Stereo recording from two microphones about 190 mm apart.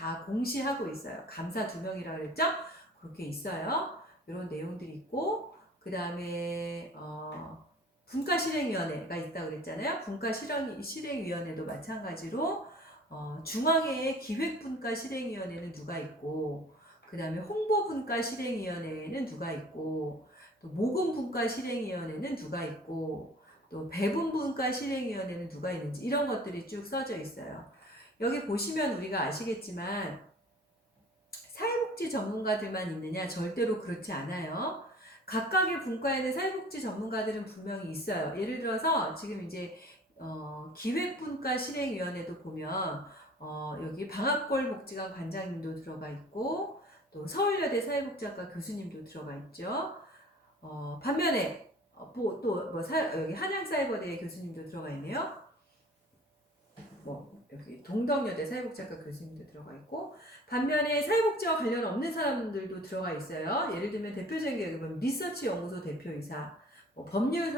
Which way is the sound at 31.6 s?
55° left (ahead or behind).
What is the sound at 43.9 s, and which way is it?
Speech, 55° left (ahead or behind).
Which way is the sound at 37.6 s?
55° left (ahead or behind).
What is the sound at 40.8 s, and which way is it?
Speech, 60° left (ahead or behind).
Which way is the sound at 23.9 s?
55° left (ahead or behind).